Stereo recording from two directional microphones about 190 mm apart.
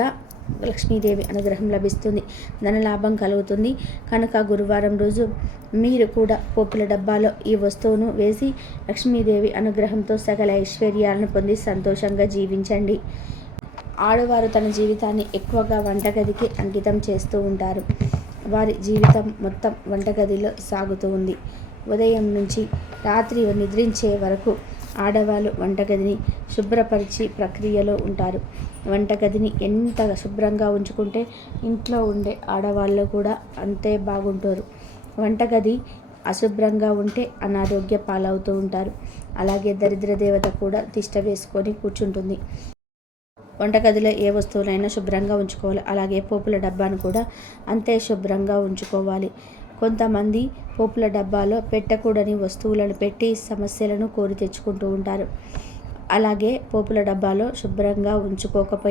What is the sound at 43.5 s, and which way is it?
A woman's voice, 10° left (ahead or behind).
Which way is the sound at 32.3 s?
15° left (ahead or behind).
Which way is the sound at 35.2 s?
15° left (ahead or behind).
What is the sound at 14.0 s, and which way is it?
A woman's voice, 15° left (ahead or behind).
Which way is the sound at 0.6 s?
15° left (ahead or behind).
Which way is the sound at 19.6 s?
20° left (ahead or behind).